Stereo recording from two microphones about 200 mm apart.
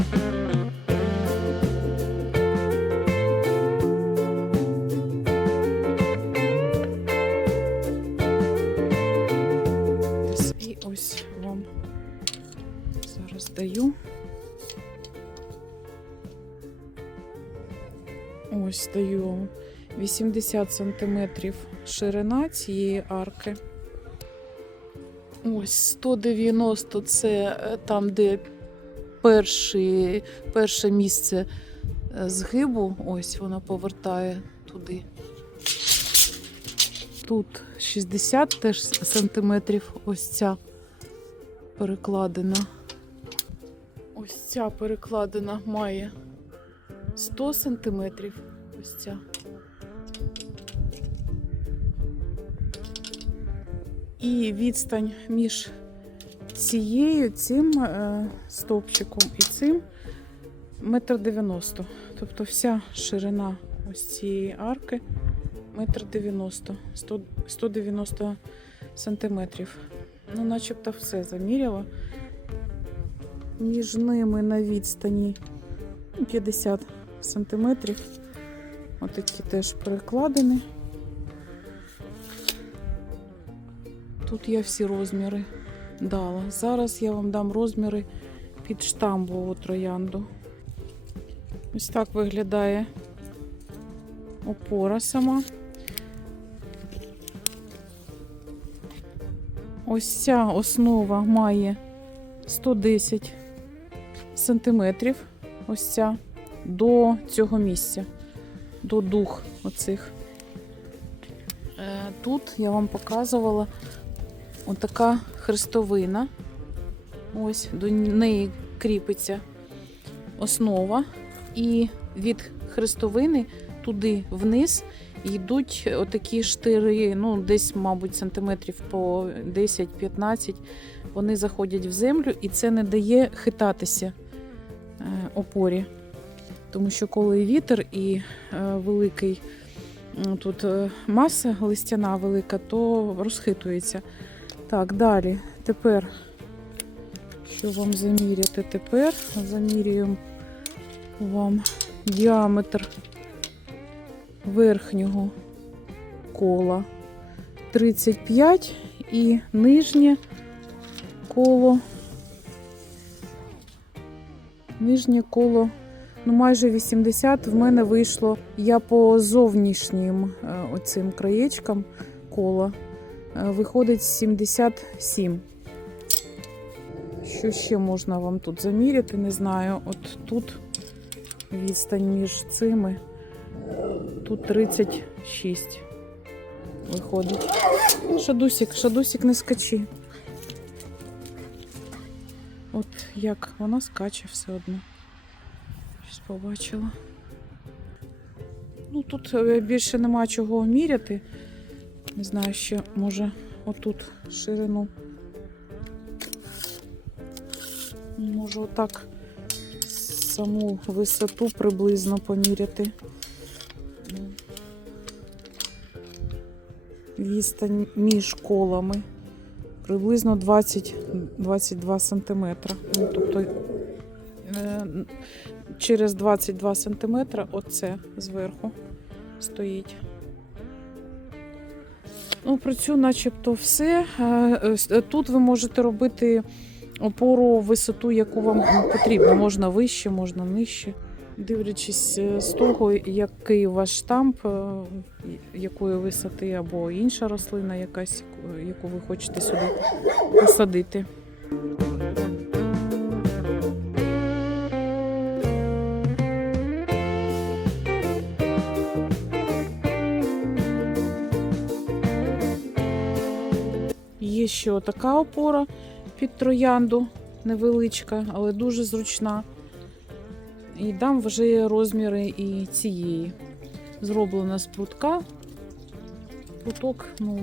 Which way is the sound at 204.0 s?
20° left (ahead or behind).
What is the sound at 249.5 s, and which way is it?
Dog, 55° left (ahead or behind).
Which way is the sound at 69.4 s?
5° left (ahead or behind).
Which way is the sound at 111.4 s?
Centre (ahead or behind).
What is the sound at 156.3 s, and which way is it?
Speech, 15° left (ahead or behind).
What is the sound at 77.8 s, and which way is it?
Music, 10° left (ahead or behind).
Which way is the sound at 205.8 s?
15° left (ahead or behind).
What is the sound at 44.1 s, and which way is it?
Music, 5° left (ahead or behind).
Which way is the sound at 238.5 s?
55° left (ahead or behind).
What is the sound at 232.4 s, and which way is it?
Speech, 5° right (ahead or behind).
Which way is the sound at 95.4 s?
30° left (ahead or behind).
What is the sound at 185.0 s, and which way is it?
Music, 10° left (ahead or behind).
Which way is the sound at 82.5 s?
25° left (ahead or behind).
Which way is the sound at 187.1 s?
30° left (ahead or behind).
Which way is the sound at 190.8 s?
5° left (ahead or behind).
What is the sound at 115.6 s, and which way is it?
Speech, centre (ahead or behind).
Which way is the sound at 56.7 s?
5° left (ahead or behind).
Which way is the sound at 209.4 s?
10° right (ahead or behind).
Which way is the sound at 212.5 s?
10° right (ahead or behind).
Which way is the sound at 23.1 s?
Centre (ahead or behind).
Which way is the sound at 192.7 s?
5° left (ahead or behind).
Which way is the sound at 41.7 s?
5° left (ahead or behind).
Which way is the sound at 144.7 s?
10° left (ahead or behind).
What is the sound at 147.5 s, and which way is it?
Speech, 25° left (ahead or behind).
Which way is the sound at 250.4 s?
5° left (ahead or behind).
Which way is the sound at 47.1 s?
5° left (ahead or behind).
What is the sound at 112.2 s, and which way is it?
Speech, 15° left (ahead or behind).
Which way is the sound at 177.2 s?
15° left (ahead or behind).